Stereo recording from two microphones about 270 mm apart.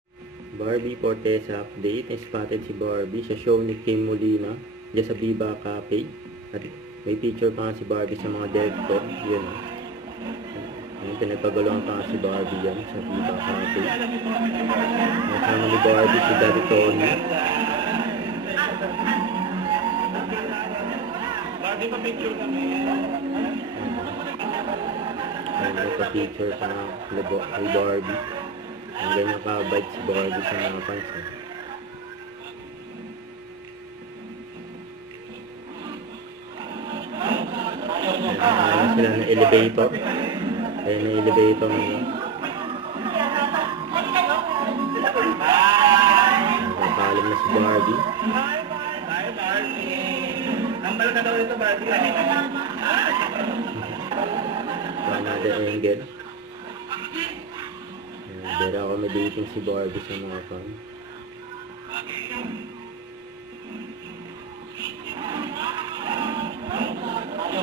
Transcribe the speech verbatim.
Barbie Forteza update. Na-spotted si Barbie sa show ni Kim Molina dyan sa Viva Cafe. At may picture pa si Barbie sa mga director. Yun. Yung pinagpagaluan pa si Barbie yan sa Viva Cafe. Nasama ni Barbie si Daddy Tony. Barbie pa picture kami. Ay, nagpa-picture pa kay Barbie. Ang ganyan ka-bite si Barbie sa mga fans. Eh. Ayan sila ng elevator. Ayan na elevator nila. Nakapalim na si Barbie. Hi Barbie! Nampal ka daw ito Barbie. Another angle. Pero accommodating si Barbie sa mga fan.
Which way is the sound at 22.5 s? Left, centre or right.
Centre.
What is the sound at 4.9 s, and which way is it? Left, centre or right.
Speech, centre.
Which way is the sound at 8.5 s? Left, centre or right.
Centre.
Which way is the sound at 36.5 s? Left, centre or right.
Centre.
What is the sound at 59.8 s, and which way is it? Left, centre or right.
Speech, centre.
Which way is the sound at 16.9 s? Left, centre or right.
Centre.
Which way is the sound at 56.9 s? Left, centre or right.
Centre.